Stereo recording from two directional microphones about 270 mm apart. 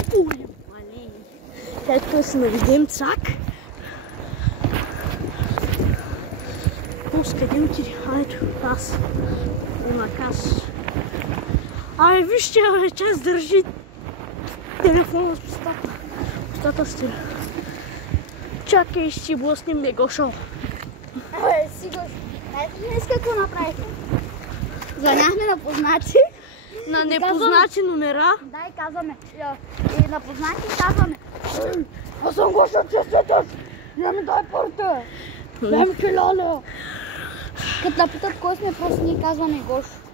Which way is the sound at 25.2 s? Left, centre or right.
Left.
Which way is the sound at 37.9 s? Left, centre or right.
Centre.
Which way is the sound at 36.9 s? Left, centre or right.
Left.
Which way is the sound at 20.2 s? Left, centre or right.
Left.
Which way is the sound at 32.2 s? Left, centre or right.
Left.